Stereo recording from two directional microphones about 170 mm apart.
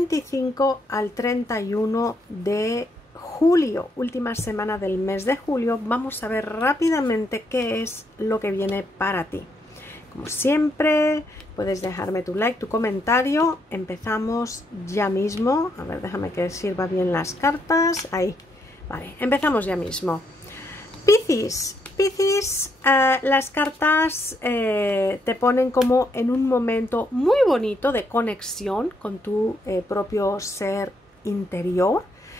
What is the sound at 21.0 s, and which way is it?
Speech, 20° left (ahead or behind).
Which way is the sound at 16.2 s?
15° left (ahead or behind).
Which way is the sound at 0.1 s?
20° left (ahead or behind).